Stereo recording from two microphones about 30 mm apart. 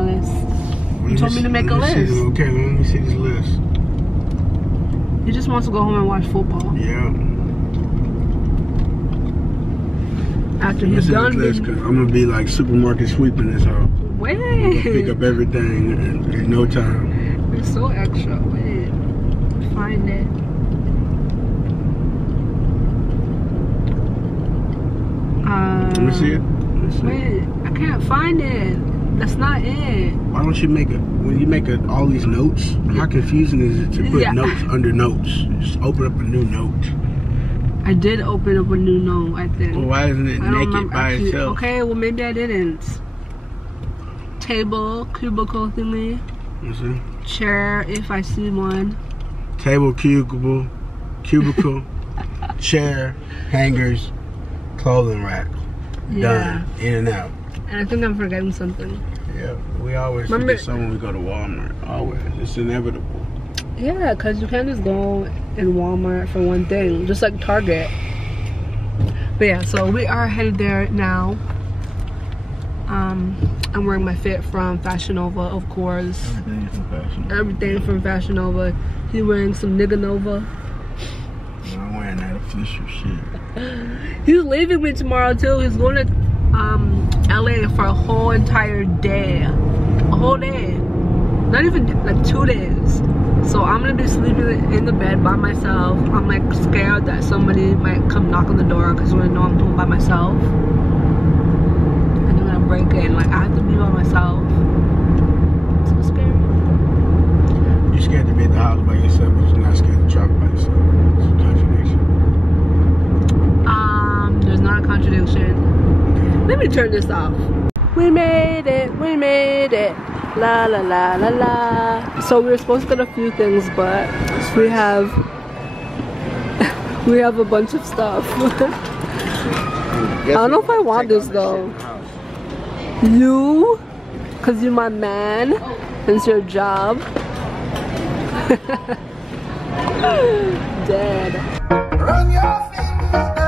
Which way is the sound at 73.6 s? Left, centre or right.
Centre.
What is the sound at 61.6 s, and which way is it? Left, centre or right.
Speech, centre.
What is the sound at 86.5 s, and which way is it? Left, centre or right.
Speech, centre.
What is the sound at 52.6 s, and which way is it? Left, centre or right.
Speech, right.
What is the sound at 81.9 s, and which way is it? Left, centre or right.
Vehicle, right.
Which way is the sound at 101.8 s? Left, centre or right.
Centre.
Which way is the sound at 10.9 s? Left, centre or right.
Right.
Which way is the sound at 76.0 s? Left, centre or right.
Right.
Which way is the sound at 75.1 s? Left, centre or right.
Centre.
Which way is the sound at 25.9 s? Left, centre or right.
Right.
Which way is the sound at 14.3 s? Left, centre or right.
Centre.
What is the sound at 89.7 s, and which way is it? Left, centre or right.
Vehicle, right.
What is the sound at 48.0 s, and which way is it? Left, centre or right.
Speech, centre.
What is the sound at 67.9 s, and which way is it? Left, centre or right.
Vehicle, right.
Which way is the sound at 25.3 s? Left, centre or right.
Centre.